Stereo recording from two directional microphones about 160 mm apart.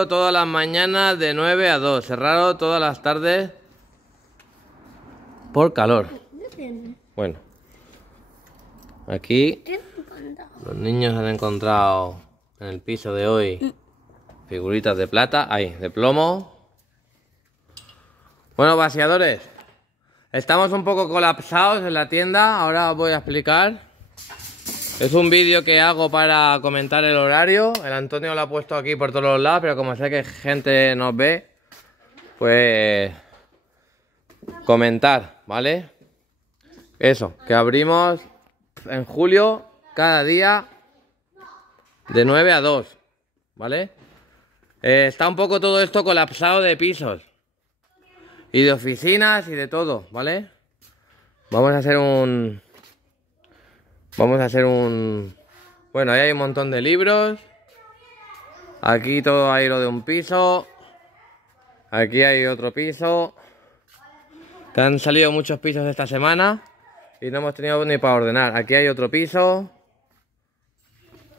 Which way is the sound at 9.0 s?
5° left (ahead or behind).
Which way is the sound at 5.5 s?
Centre (ahead or behind).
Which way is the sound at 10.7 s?
5° right (ahead or behind).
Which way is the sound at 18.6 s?
10° left (ahead or behind).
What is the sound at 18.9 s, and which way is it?
A man's voice, 25° left (ahead or behind).